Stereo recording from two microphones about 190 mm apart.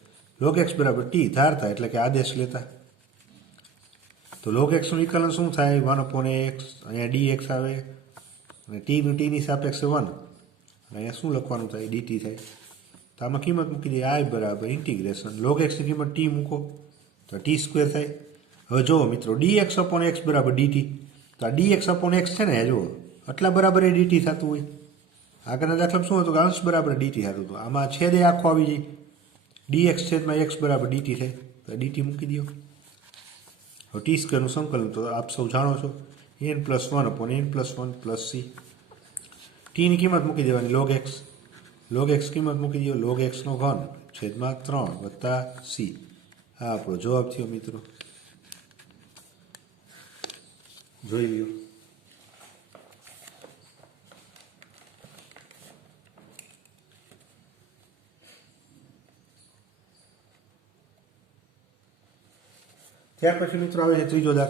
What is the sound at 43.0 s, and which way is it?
A man's voice, 30° left (ahead or behind).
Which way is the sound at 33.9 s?
30° left (ahead or behind).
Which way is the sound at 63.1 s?
15° left (ahead or behind).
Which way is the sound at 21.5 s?
30° left (ahead or behind).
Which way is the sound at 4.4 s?
30° left (ahead or behind).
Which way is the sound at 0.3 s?
30° left (ahead or behind).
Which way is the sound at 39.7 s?
25° left (ahead or behind).